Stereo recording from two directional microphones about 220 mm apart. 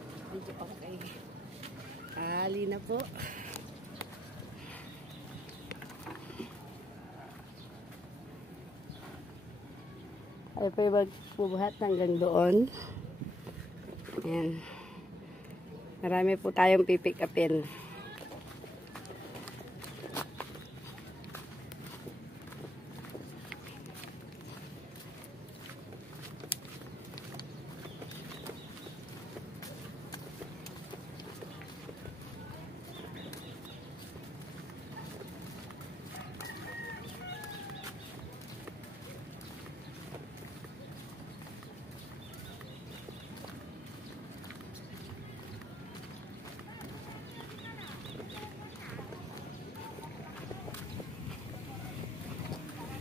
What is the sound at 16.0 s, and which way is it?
Speech, 5° left (ahead or behind).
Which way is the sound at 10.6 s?
20° left (ahead or behind).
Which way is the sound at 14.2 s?
Centre (ahead or behind).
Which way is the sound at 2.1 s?
45° right (ahead or behind).